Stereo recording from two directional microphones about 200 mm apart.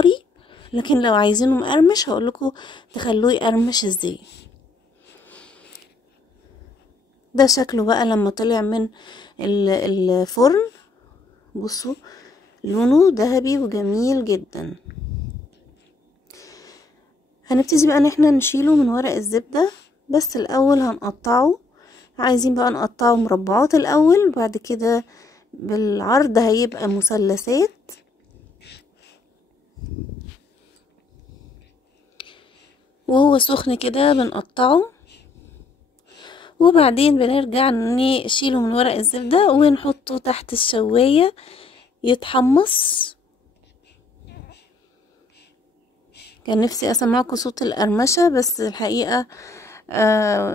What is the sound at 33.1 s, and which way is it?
Speech, 25° left (ahead or behind).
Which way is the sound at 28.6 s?
55° left (ahead or behind).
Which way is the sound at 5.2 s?
5° left (ahead or behind).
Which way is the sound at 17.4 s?
15° left (ahead or behind).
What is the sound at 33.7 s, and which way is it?
A woman's voice, 30° left (ahead or behind).